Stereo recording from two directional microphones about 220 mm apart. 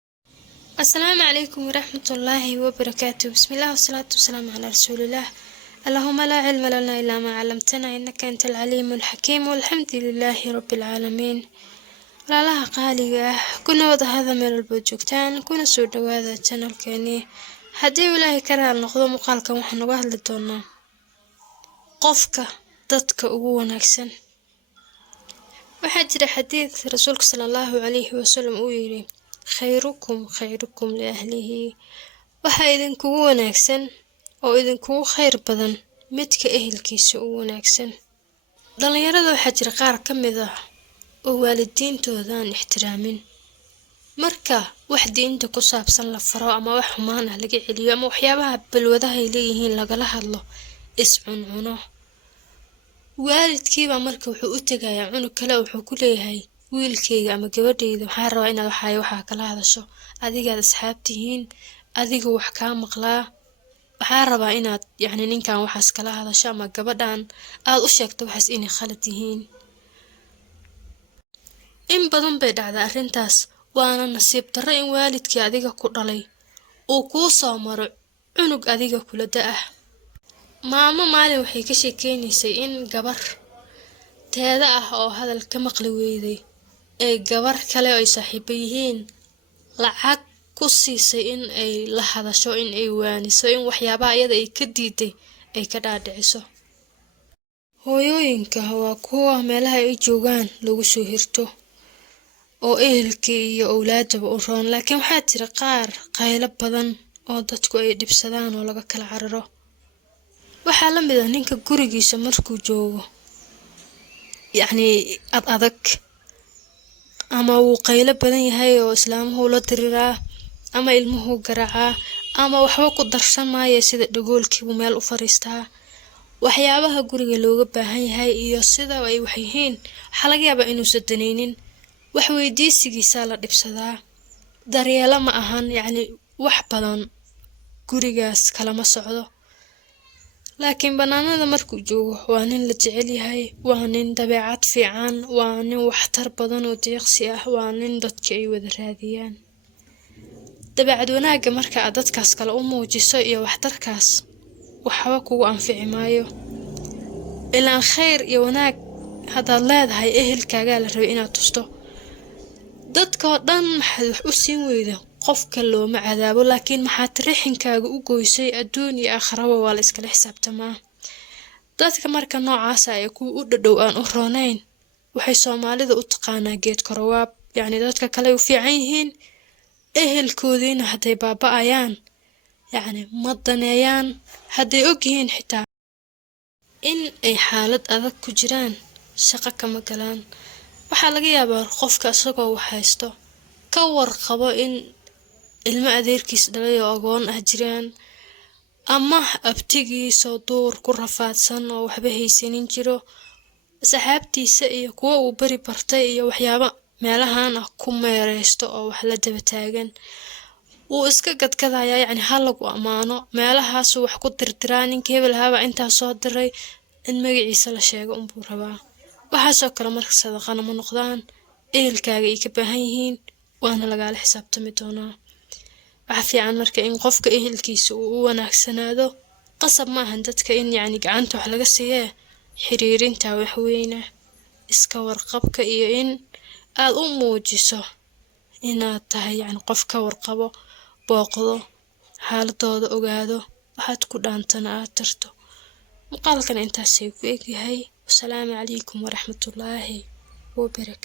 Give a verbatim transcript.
السلام عليكم ورحمة الله وبركاته. بسم الله والصلاة والسلام على رسول الله. اللهم لا علم لنا إلا ما علمتنا إنك أنت العليم الحكيم والحمد لله رب العالمين. walaalaha qaaliga ah kuna wada hada meel walba joogtaan kuna soo dhawaada channelkeeni. Haddii Ilaahay ka raali noqdo muuqaalkan waxaan uga hadli doonaa qofka dadka ugu wanaagsan. waxaa jira xadiis rasuulka sallallahu alayhi wasallam uu yiri khayrukum khayrukum li ahlihi. waxa idinku wanaagsan oo idinku khayr badan midka ehelkiisa ugu wanaagsan. dhalinyarada waxaa jira qaar ka mid ah oo waalidiintooda aan ixtiraamin. marka wax diinta ku saabsan la faro ama wax xumaan ah laga celiyo ama waxyaabaha balwadaha ay leeyihiin lagala hadlo iscuncuno. waalidkiiba marka wuxuu u tagayaa cunug kale wuxuu ku leeyahay wiilkayga ama gabadhayda waxaan rabaa inaad waxay waxa kala hadasho adiga asxaabtihiin adiga wax ka maqlaa waxaan rabaa inaad yacni ninkan waxaas kala hadasho ama gabadhan aad u sheegto waxaas inay khalad yihiin. in badan bay dhacdaa arrintaas waana nasiib darro in waalidkii adiga ku dhalay uu ku soo maro cunug adiga kula daa. maamo maalin waxay ka sheekeysay in gabar teeda ah oo hadal ka maqli weyday ee gabar kale oo saaxiibo yihiin lacag ku siisay in ay la hadasho in ay waaniso in waxyaabaha iyada ay ka diiday ay ka dhaadhiciso. hooyooyinka waa kuwa meelaha ay joogaan lagu soo hirto oo ehelkii iyo awlaadaba u roon, laakiin waxaa jira qaar qaylo badan oo dadku ay dhibsadaan oo laga kala cararo. waxaa la mid ah ninka gurigiisa markuu joogo yacni ad adag ama uu qaylo badan yahay oo islaamuhu la diriraa ama ilmuhu garaacaa ama waxba ku darsan maayo sida dhagoolkiibu meel u fariistaa. waxyaabaha guriga looga baahan yahay iyo sida ay wax yihiin waxa laga yaabaa inuu sadaneynin. wax weydiisigiisa la dhibsadaa daryeelo ma ahan yacni wax badan gurigaas kalama socdo. laakiin banaanada markuu joogo waa nin la jecel yahay, waa nin dabeecad fiican, waa nin waxtar badan oo deeqsi ah, waa nin dadka ay wada raadiyaan. dabeecad wanaagga marka aad dadkaas kale u muujiso iyo waxtarkaas waxba kugu anfici maayo. ilaan khayr iyo wanaag haddaad leedahay ehelkaaga la rabo inaad tusto. dadka oo dhan maxaad wax u siin weyda qofka looma cadaabo, laakiin maxaad rixinkaaga u goysay adduun iyo aakhiraba waa la iskala xisaabtamaa. dadka marka noocaas ay ku u dhadhow aan u roonayn waxay Soomaalida u taqaanaa geed korowaab, yacni dadka kale u fiican yihiin ehelkoodiina hadday baaba'ayaan yacni ma daneeyaan. hadday og yihiin xitaa in ay xaalad adag ku jiraan shaqo kama galaan. waxaa laga yaabaa qofka isagoo wax haysto ka warqabo in ilmo adeerkiis dhalay oo agoon ah jiraan ama abtigiisa duur ku rafaadsan oo waxba haysanin jiro, saxaabtiisa iyo kuwa uu bari bartay iyo waxyaabo meelahan ah ku meereysto oo wax la daba taagan uu iska gadgadaya yacni hal lagu amaano meelahaas wax ku dirdiraa ninkii hebel haba intaas soo diray in magaciisa la sheego un buu rabaa. waxaasoo kale marka sadaqana ma noqdaan, ehelkaaga ay ka baahan yihiin waana lagaala xisaabtami doonaa. waxa fiican marka in qofka ehelkiisa uu u wanaagsanaado. qasab ma ahan dadka in yacni gacanta wax laga siiyee xiriirinta wax weyna iska warqabka iyo in aad u muujiso inaad tahay yacni qof ka warqabo, booqdo, xaaladooda ogaado, waxaad ku dhaantana aad tarto. muuqaalkan intaasay ku egyahay. والسلام عليكم ورحمة الله وبركاته.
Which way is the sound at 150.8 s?
35° right (ahead or behind).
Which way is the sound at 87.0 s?
25° right (ahead or behind).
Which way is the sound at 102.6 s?
35° right (ahead or behind).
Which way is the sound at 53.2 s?
35° right (ahead or behind).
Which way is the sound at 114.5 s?
50° right (ahead or behind).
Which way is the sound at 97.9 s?
45° right (ahead or behind).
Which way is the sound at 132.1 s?
35° right (ahead or behind).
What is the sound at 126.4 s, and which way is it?
Speech, 30° right (ahead or behind).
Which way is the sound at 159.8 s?
50° right (ahead or behind).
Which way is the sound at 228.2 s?
45° right (ahead or behind).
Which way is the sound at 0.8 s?
40° right (ahead or behind).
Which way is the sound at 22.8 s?
45° right (ahead or behind).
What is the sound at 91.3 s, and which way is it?
Speech, 30° right (ahead or behind).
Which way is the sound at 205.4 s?
45° right (ahead or behind).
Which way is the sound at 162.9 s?
35° right (ahead or behind).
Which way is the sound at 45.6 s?
50° right (ahead or behind).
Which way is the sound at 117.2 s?
35° right (ahead or behind).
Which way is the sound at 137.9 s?
45° right (ahead or behind).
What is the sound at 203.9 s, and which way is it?
Speech, 35° right (ahead or behind).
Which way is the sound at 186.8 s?
30° right (ahead or behind).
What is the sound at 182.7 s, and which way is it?
Speech, 35° right (ahead or behind).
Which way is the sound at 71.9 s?
45° right (ahead or behind).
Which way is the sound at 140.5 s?
45° right (ahead or behind).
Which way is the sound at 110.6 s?
40° right (ahead or behind).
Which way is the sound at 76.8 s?
35° right (ahead or behind).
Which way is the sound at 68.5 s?
50° right (ahead or behind).